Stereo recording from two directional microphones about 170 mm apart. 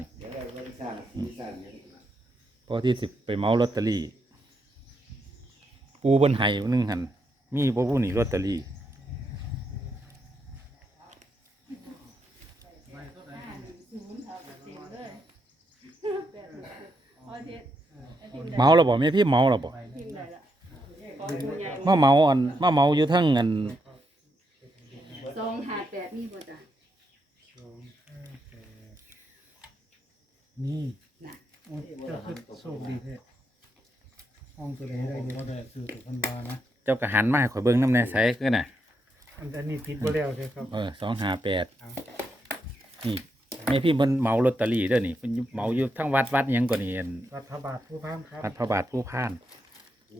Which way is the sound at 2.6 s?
25° right (ahead or behind).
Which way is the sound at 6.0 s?
40° right (ahead or behind).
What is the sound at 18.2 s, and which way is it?
Speech, 25° right (ahead or behind).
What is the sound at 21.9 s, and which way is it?
Speech, 25° right (ahead or behind).